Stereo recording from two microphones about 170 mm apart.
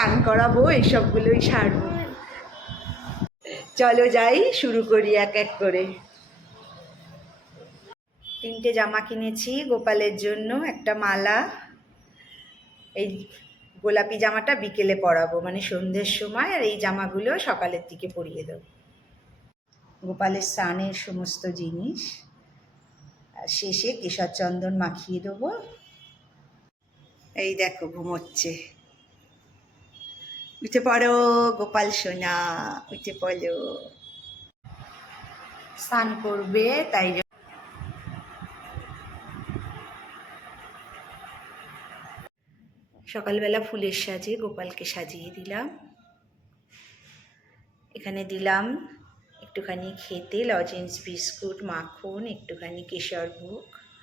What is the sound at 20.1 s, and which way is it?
A woman's voice, 15° left (ahead or behind).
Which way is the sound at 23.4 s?
10° left (ahead or behind).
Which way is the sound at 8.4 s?
5° left (ahead or behind).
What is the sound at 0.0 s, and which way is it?
Speech, centre (ahead or behind).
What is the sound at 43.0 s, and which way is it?
A woman's voice, centre (ahead or behind).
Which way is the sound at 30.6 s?
Centre (ahead or behind).